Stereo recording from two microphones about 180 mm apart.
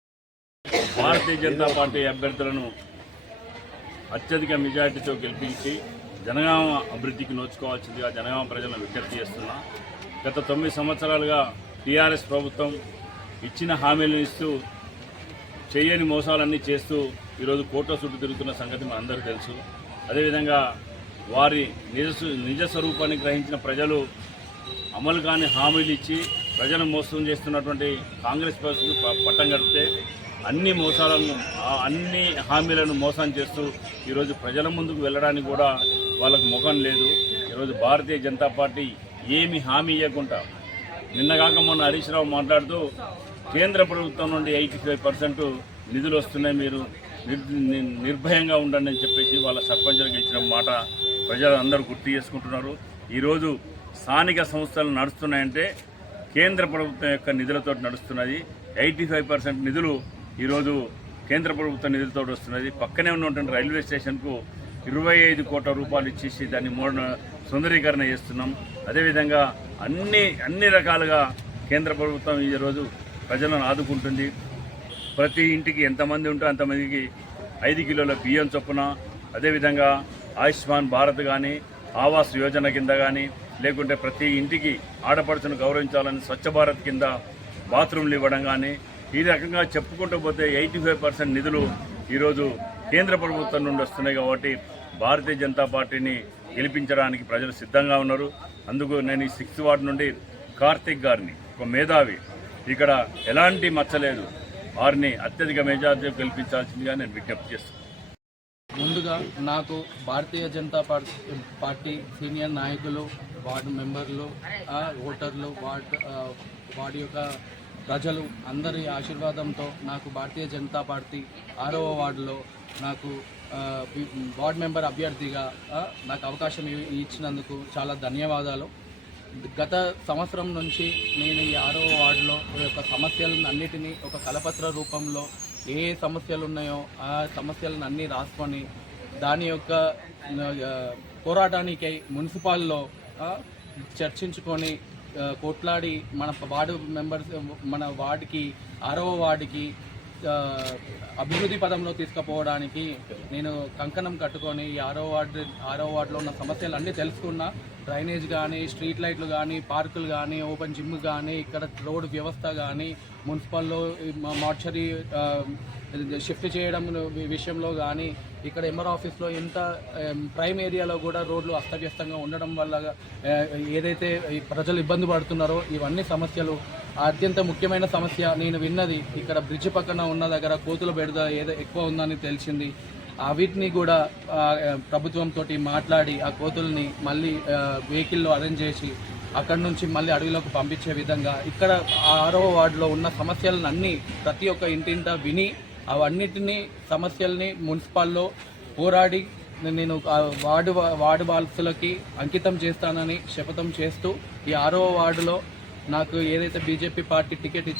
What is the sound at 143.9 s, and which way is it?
Speech, 30° left (ahead or behind).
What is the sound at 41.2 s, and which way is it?
Speech, 25° left (ahead or behind).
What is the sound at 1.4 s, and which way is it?
Speech, 25° left (ahead or behind).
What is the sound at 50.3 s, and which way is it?
A man's voice, 5° left (ahead or behind).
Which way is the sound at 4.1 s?
25° left (ahead or behind).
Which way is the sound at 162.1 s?
30° left (ahead or behind).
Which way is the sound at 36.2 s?
25° left (ahead or behind).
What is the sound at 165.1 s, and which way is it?
A man's voice, 30° left (ahead or behind).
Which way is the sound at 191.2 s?
30° left (ahead or behind).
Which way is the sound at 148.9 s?
25° left (ahead or behind).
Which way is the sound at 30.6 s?
25° left (ahead or behind).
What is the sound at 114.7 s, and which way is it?
A man's voice, 25° left (ahead or behind).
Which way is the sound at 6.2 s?
25° left (ahead or behind).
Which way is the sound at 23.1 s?
25° left (ahead or behind).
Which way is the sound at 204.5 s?
25° left (ahead or behind).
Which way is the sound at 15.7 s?
30° left (ahead or behind).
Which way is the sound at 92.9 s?
10° left (ahead or behind).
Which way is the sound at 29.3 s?
25° left (ahead or behind).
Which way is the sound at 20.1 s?
30° left (ahead or behind).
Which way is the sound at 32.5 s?
25° left (ahead or behind).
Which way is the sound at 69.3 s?
10° left (ahead or behind).